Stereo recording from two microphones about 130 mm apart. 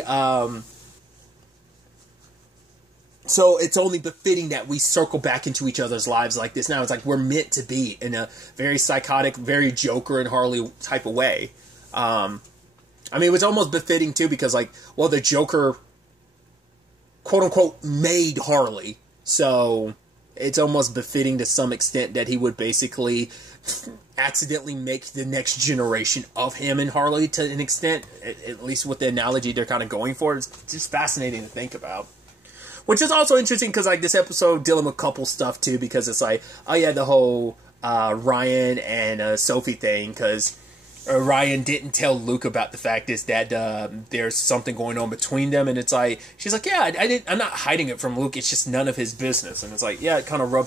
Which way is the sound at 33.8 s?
20° right (ahead or behind).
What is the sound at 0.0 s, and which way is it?
Speech, 25° right (ahead or behind).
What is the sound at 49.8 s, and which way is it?
Speech, 20° right (ahead or behind).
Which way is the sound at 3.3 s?
25° right (ahead or behind).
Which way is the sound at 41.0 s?
Centre (ahead or behind).